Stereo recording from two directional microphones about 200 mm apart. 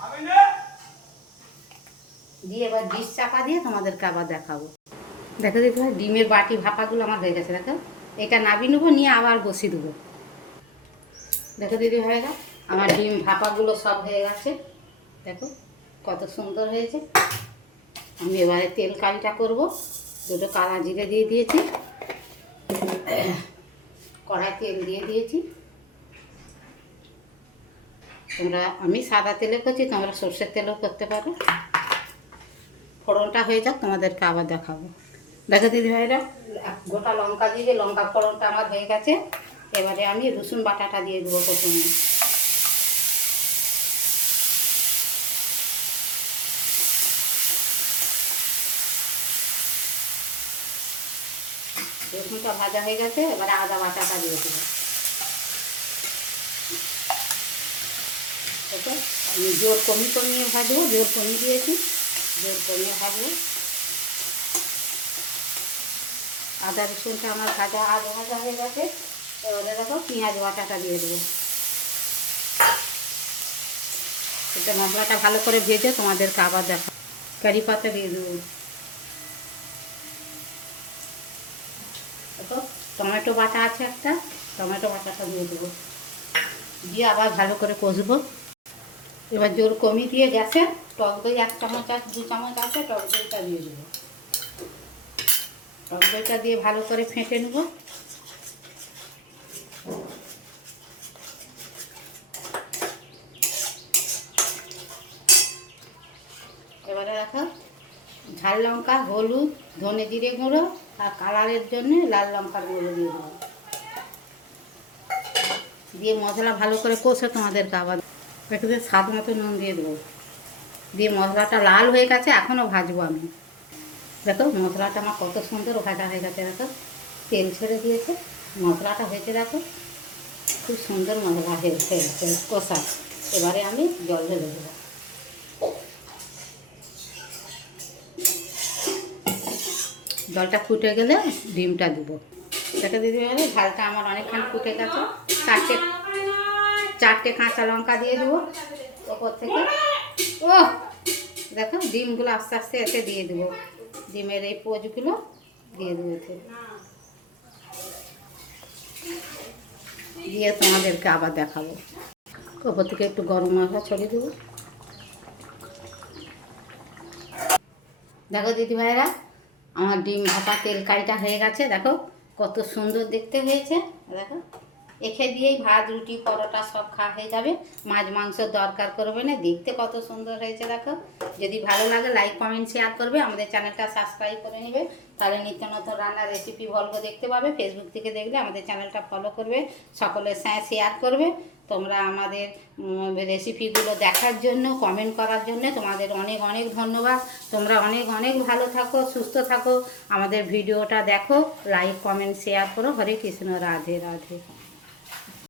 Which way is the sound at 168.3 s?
20° left (ahead or behind).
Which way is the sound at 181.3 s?
40° left (ahead or behind).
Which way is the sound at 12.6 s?
60° left (ahead or behind).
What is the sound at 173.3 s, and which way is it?
A woman's voice, 40° left (ahead or behind).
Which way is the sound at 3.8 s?
55° left (ahead or behind).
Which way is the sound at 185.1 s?
40° left (ahead or behind).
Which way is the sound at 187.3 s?
35° left (ahead or behind).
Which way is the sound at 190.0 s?
35° left (ahead or behind).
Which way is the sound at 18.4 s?
45° left (ahead or behind).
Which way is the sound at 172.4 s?
60° left (ahead or behind).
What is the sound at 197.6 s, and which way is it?
Speech, 55° left (ahead or behind).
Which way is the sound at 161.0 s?
50° left (ahead or behind).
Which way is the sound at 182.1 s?
55° left (ahead or behind).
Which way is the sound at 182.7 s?
55° left (ahead or behind).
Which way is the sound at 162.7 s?
50° left (ahead or behind).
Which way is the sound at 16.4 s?
40° left (ahead or behind).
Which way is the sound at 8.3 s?
45° left (ahead or behind).